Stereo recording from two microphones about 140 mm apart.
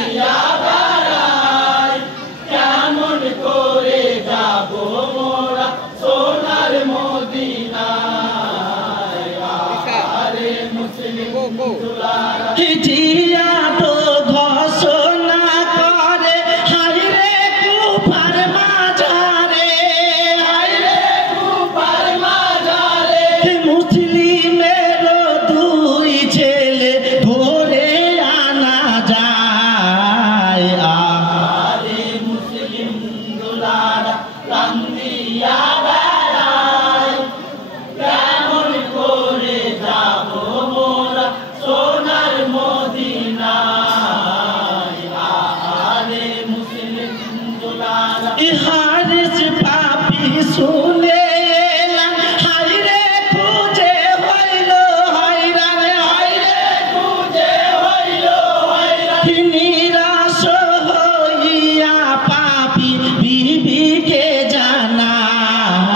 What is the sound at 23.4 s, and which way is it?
Music, 50° right (ahead or behind).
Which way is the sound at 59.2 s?
50° right (ahead or behind).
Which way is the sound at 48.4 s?
50° right (ahead or behind).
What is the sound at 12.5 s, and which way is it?
Music, 50° right (ahead or behind).